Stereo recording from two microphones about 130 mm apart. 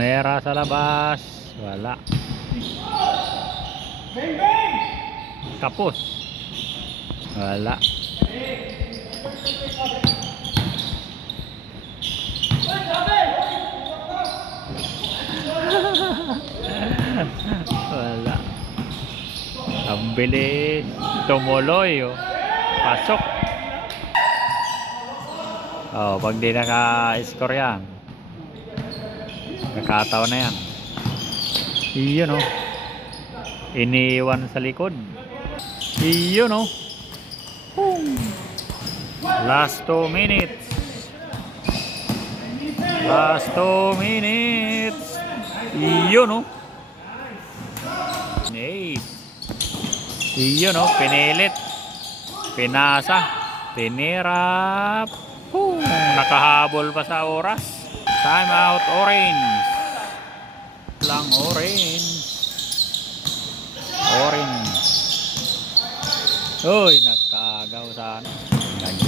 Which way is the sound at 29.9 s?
15° left (ahead or behind).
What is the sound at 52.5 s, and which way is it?
Speech, 10° left (ahead or behind).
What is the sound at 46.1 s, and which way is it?
Speech, 10° left (ahead or behind).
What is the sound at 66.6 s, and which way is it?
Cricket, 20° right (ahead or behind).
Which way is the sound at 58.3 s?
20° left (ahead or behind).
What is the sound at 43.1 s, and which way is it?
Mantra, 10° left (ahead or behind).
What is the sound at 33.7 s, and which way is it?
Speech, 5° left (ahead or behind).